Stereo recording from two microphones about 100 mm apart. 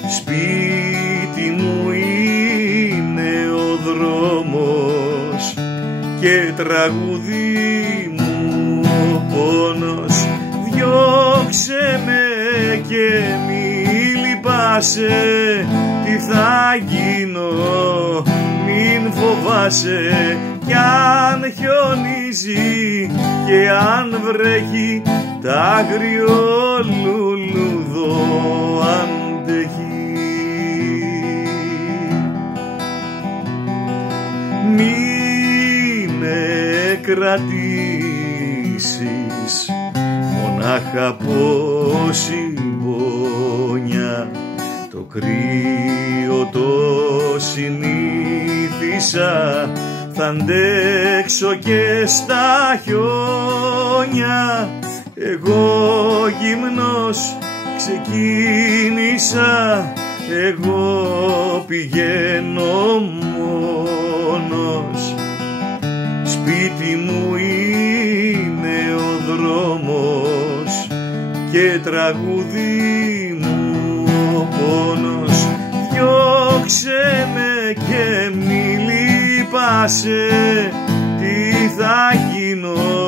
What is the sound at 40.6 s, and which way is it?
Music, 15° right (ahead or behind).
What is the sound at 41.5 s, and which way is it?
Music, 20° right (ahead or behind).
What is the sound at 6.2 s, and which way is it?
Music, 20° right (ahead or behind).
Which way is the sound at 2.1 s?
20° right (ahead or behind).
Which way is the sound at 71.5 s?
25° right (ahead or behind).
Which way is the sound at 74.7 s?
25° right (ahead or behind).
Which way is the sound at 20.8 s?
25° right (ahead or behind).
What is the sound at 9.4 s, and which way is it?
Music, 25° right (ahead or behind).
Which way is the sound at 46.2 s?
20° right (ahead or behind).